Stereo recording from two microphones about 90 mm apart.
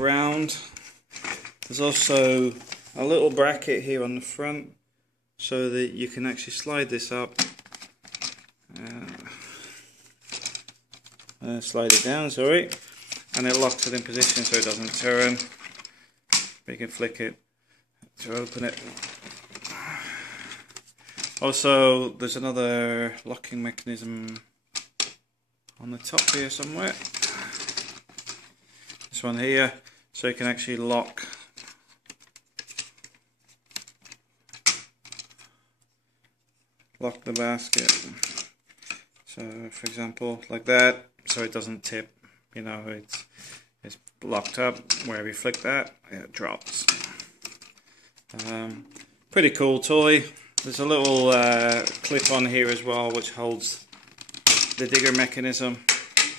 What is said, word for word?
Round. There's also a little bracket here on the front so that you can actually slide this up, uh, uh, slide it down, sorry, and it locks it in position so it doesn't turn. You can flick it to open it. Also, there's another locking mechanism on the top here somewhere. This one here, so you can actually lock lock the basket. So, for example, like that, so it doesn't tip. You know, it's it's locked up. Wherever you flick that, it drops. Um, pretty cool toy. There's a little uh, clip on here as well, which holds the digger mechanism.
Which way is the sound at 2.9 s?
25° right (ahead or behind).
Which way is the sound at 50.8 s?
85° right.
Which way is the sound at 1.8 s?
50° right (ahead or behind).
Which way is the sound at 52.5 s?
55° right (ahead or behind).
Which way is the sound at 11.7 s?
35° right (ahead or behind).